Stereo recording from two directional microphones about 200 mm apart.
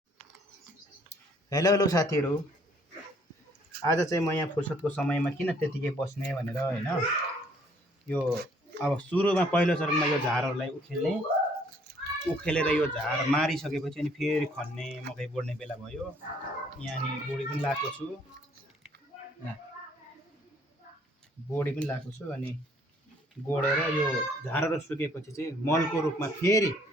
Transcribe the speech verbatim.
Hello hello साथीहरू, आज चाहिँ म यहाँ फुर्सदको समयमा किन त्यतिकै बस्ने भनेर हैन यो अब सुरुमा पहिलो चरणमा यो झारहरूलाई उखेल्ने उखेलेर यो झार मारिसकेपछि अनि फेरि खन्ने मकै बोड्ने बेला भयो। यहाँ नि बोडी पनि लाएको छु, बोडी पनि लाएको छु अनि गोडेर यो झारहरू सुकेपछि चाहिँ मलको रूपमा फेरि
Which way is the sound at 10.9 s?
Centre (ahead or behind).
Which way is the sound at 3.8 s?
15° left (ahead or behind).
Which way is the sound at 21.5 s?
10° left (ahead or behind).